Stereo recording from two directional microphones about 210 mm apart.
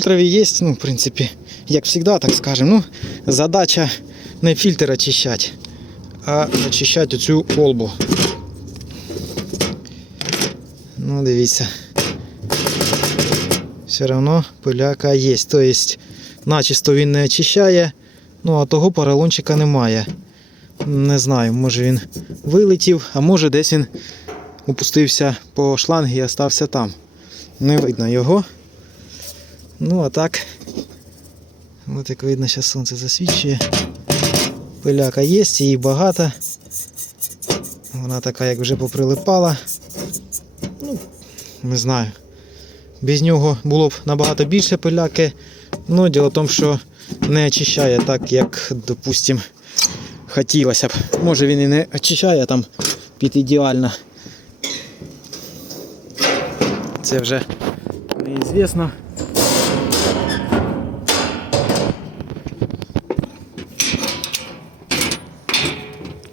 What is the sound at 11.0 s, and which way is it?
Speech, 5° left (ahead or behind).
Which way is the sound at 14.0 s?
Centre (ahead or behind).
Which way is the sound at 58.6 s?
10° left (ahead or behind).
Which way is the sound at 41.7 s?
5° left (ahead or behind).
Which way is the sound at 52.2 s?
30° left (ahead or behind).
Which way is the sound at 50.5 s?
5° left (ahead or behind).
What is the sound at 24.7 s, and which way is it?
Speech, centre (ahead or behind).